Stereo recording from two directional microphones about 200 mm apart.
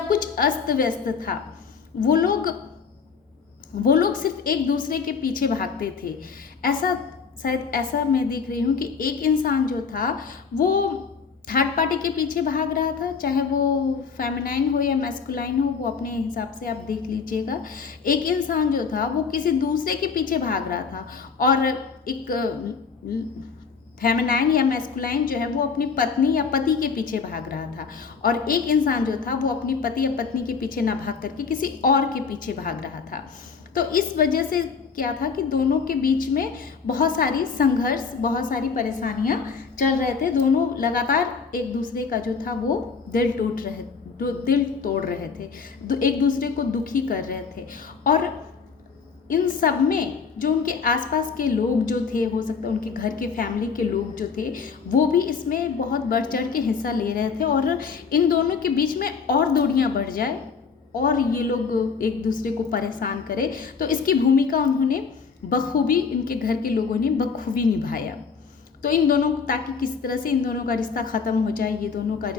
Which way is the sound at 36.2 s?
45° left (ahead or behind).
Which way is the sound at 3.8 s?
45° left (ahead or behind).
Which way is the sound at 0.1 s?
45° left (ahead or behind).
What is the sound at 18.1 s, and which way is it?
A woman's voice, 45° left (ahead or behind).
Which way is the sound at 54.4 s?
40° left (ahead or behind).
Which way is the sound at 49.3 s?
40° left (ahead or behind).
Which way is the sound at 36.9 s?
45° left (ahead or behind).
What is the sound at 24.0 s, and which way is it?
A woman's voice, 45° left (ahead or behind).